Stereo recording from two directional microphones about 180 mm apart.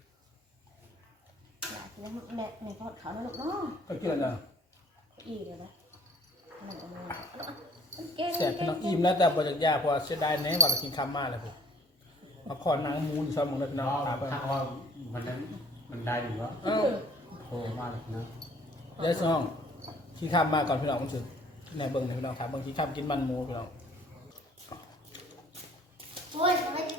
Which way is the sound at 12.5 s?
20° left (ahead or behind).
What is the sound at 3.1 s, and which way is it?
Speech, 25° right (ahead or behind).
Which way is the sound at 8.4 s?
20° left (ahead or behind).